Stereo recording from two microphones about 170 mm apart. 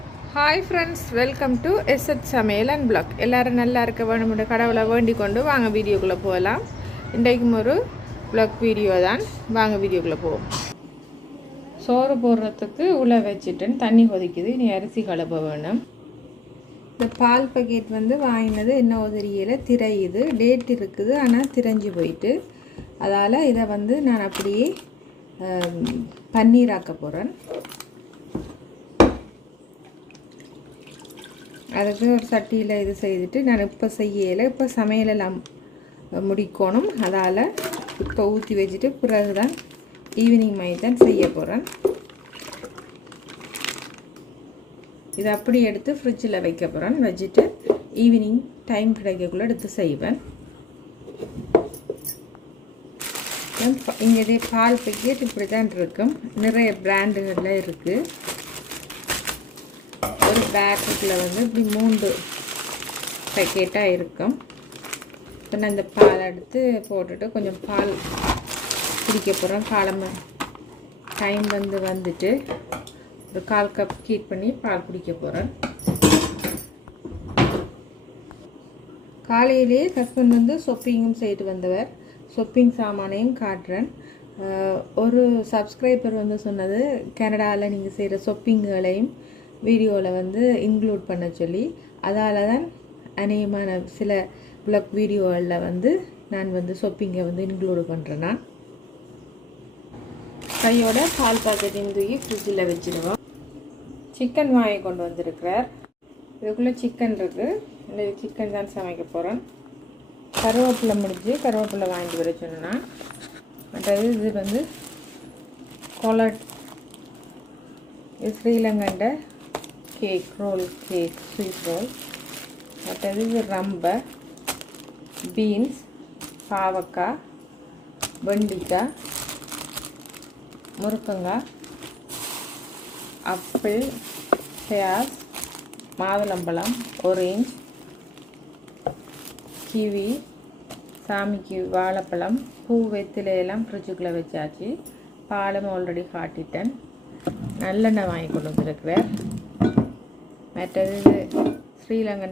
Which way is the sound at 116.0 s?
5° right (ahead or behind).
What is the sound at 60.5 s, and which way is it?
Speech, 75° left (ahead or behind).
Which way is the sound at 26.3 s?
65° left (ahead or behind).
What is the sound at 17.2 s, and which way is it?
A woman's voice, 65° left (ahead or behind).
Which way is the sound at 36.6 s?
65° left (ahead or behind).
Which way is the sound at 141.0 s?
10° left (ahead or behind).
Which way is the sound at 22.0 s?
65° left (ahead or behind).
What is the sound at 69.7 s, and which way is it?
Speech, 60° left (ahead or behind).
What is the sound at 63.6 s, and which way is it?
Speech, 70° left (ahead or behind).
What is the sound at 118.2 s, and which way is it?
Speech, 10° left (ahead or behind).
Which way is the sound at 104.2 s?
10° left (ahead or behind).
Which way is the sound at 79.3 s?
60° left (ahead or behind).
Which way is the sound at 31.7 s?
70° left (ahead or behind).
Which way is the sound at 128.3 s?
15° left (ahead or behind).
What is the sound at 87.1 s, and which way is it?
A woman's voice, 60° left (ahead or behind).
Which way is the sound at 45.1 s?
60° left (ahead or behind).